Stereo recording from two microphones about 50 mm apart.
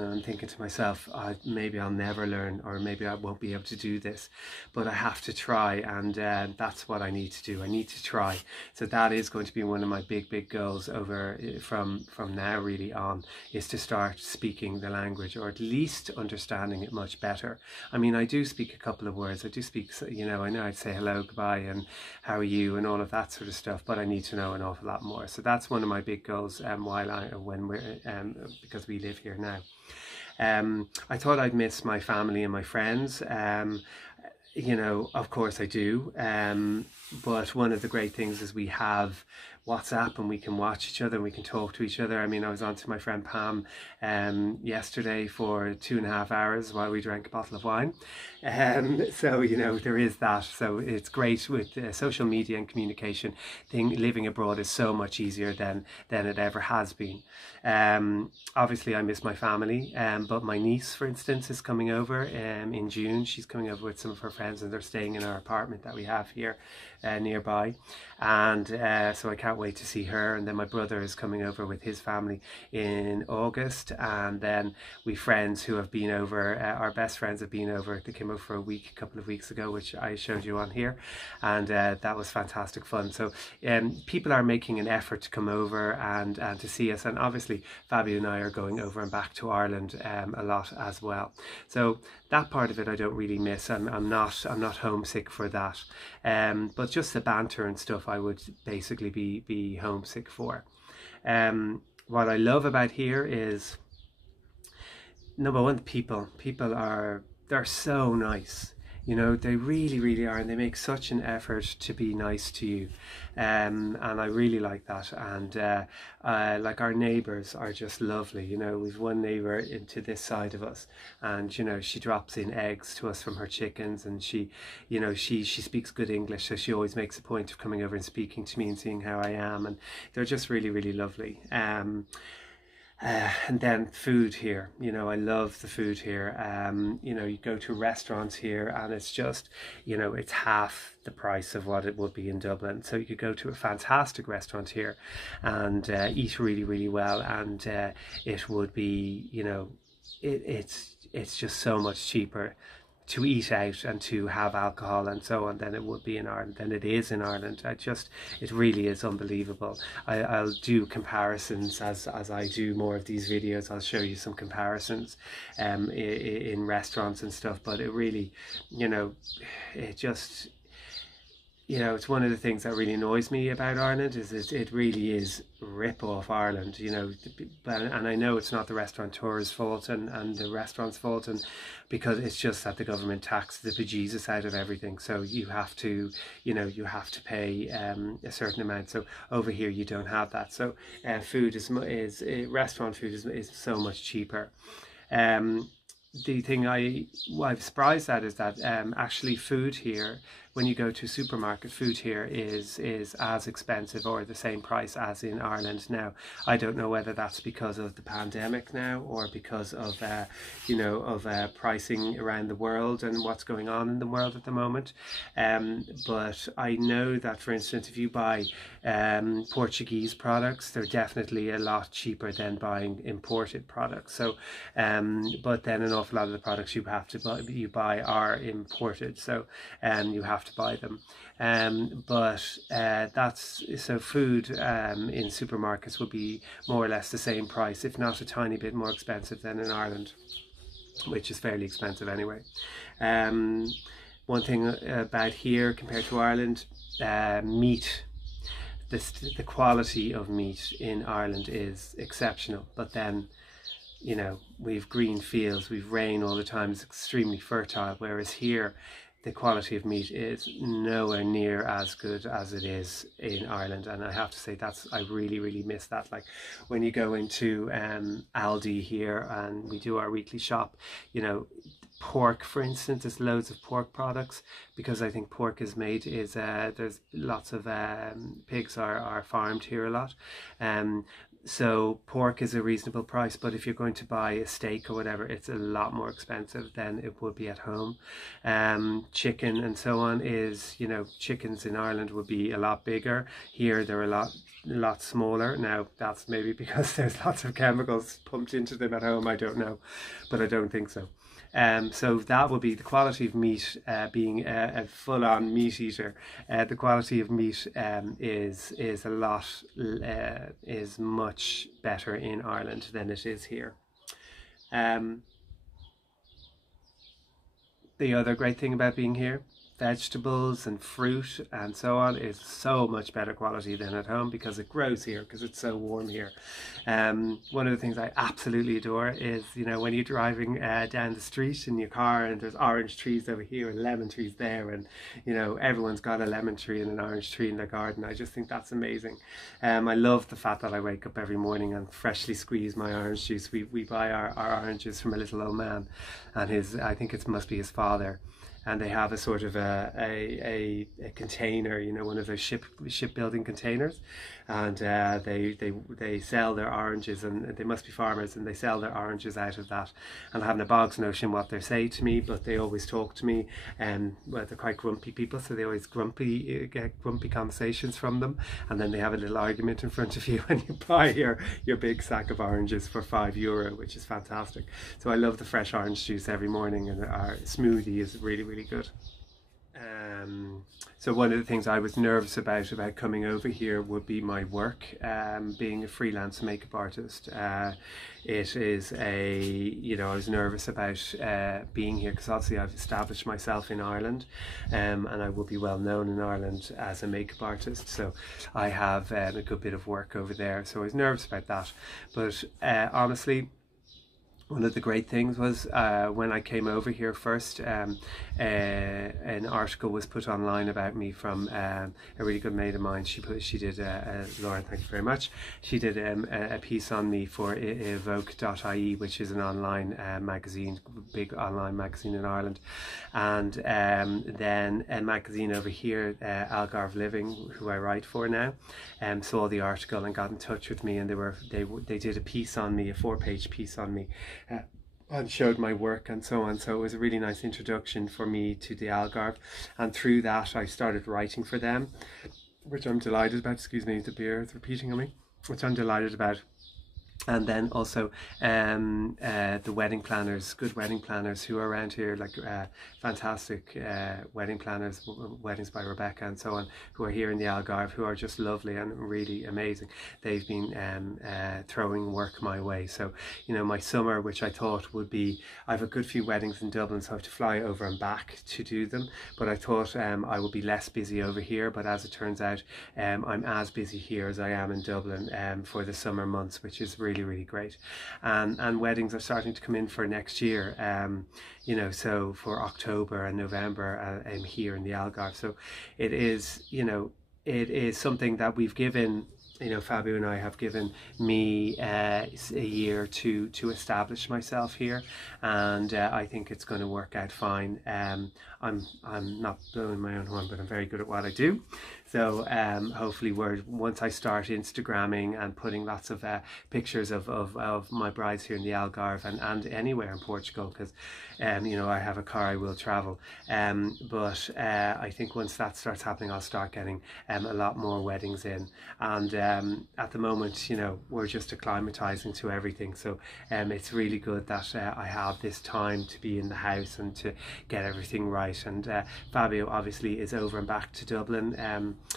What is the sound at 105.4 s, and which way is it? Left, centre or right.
Speech, centre.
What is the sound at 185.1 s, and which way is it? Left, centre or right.
Speech, centre.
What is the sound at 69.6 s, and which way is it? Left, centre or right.
Speech, centre.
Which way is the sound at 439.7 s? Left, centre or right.
Centre.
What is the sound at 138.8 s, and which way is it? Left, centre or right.
Speech, centre.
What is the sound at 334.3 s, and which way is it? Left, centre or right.
Speech, centre.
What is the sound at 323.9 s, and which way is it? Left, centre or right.
Speech, centre.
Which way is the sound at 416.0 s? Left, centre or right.
Centre.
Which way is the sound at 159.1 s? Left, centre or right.
Centre.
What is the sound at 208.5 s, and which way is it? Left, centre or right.
Speech, centre.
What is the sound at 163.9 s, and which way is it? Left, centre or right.
Speech, centre.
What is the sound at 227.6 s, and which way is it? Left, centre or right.
Speech, centre.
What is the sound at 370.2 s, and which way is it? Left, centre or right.
Speech, centre.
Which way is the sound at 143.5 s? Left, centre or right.
Centre.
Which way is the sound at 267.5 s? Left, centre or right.
Centre.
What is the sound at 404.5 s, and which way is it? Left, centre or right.
Speech, centre.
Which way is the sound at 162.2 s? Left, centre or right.
Centre.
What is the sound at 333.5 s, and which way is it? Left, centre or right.
Speech, centre.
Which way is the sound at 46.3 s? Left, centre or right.
Centre.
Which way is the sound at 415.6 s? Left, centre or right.
Right.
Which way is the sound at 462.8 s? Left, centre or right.
Centre.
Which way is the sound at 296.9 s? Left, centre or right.
Centre.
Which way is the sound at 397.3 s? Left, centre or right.
Centre.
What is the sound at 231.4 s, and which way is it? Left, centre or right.
Speech, centre.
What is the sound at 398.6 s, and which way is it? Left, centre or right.
Speech, centre.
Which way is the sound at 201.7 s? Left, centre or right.
Centre.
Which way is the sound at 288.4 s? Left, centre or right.
Centre.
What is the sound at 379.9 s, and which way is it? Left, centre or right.
Speech, centre.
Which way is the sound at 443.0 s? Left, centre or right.
Centre.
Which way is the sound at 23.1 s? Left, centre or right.
Centre.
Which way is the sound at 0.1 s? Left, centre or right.
Centre.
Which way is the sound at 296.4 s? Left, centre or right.
Centre.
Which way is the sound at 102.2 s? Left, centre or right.
Centre.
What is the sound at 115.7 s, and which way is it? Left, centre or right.
Speech, centre.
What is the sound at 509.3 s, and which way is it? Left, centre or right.
Speech, centre.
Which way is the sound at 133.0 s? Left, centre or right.
Centre.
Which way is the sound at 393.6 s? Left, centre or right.
Centre.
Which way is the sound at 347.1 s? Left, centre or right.
Centre.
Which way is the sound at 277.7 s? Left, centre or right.
Centre.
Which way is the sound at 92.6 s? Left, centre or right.
Centre.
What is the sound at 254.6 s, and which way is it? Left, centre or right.
Speech, centre.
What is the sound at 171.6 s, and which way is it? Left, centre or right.
Speech, centre.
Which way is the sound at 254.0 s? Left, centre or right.
Centre.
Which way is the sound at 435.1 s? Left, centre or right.
Centre.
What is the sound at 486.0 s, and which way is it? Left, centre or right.
Speech, centre.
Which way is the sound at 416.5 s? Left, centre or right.
Centre.